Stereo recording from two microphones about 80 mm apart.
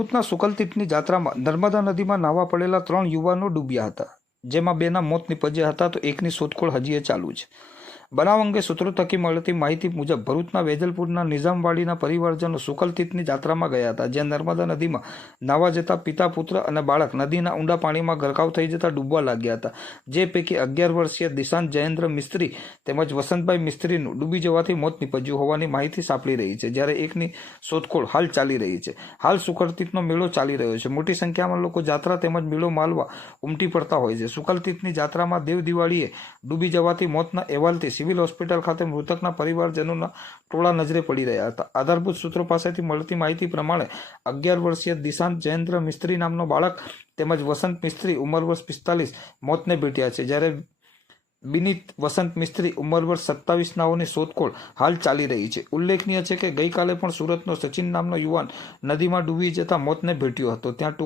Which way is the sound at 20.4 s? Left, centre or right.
Left.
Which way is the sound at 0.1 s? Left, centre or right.
Centre.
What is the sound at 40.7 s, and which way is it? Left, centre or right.
Speech, left.